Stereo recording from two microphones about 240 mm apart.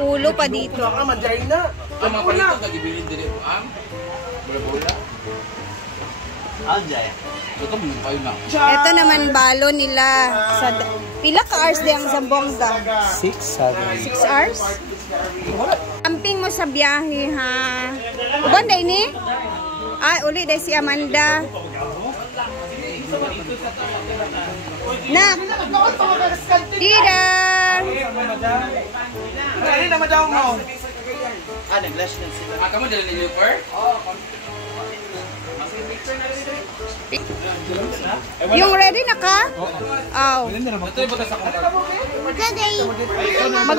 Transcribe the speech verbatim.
Ulo pa dito. Baka mandiray na. Ang mga palito, nagibilin din ito. Ang bola-bola. Ang jaya. Ito naman balo nila. Sa pila ka hours din ang Zamboanga? six, seven. six hours? Camping mo sa biyahe, ha? Uban day ni? Ay, uli day si Amanda. Nak! Dida! Ano na madaw mo? Ah, nag-lash na sila. Ah, kamu dala ni Luper? Oo. Yung ready na ka? Oo. Oh. Ito yung baga sa kumar.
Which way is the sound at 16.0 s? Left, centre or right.
Centre.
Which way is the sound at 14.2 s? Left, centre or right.
Centre.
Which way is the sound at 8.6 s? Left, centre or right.
Centre.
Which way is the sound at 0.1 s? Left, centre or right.
Centre.